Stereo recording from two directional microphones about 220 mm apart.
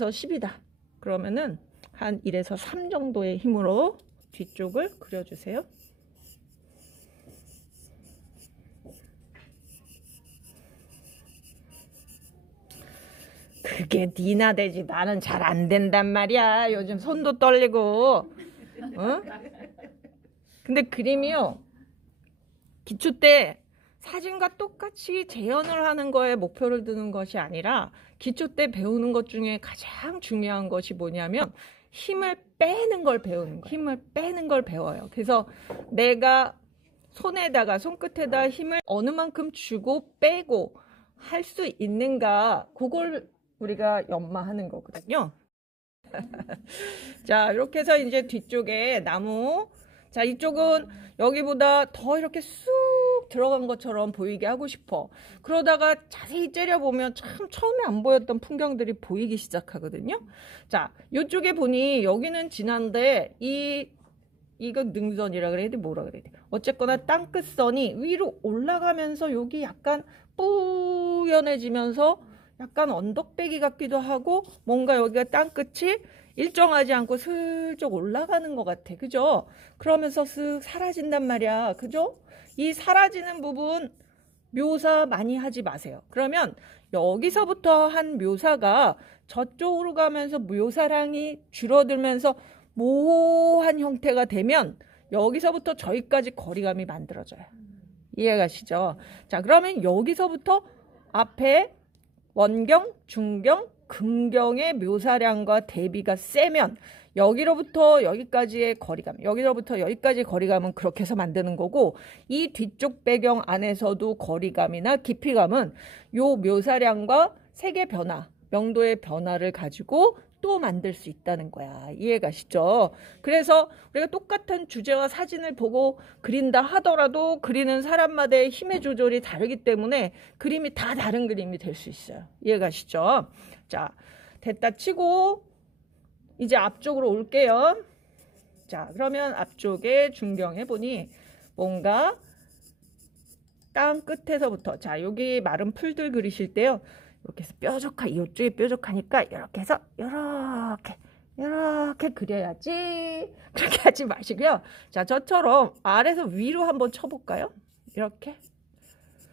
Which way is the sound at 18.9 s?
25° right (ahead or behind).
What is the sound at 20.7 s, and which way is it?
Speech, 25° right (ahead or behind).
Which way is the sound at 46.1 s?
25° right (ahead or behind).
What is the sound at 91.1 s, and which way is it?
A woman's voice, 25° right (ahead or behind).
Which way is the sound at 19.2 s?
5° right (ahead or behind).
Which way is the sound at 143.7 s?
25° right (ahead or behind).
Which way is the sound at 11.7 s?
10° right (ahead or behind).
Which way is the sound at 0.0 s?
20° right (ahead or behind).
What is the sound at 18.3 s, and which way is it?
Chuckle, 5° right (ahead or behind).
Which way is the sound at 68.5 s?
20° right (ahead or behind).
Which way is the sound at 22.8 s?
30° right (ahead or behind).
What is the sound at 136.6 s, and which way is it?
Speech, 20° right (ahead or behind).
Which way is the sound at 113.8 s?
25° right (ahead or behind).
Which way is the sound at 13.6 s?
30° right (ahead or behind).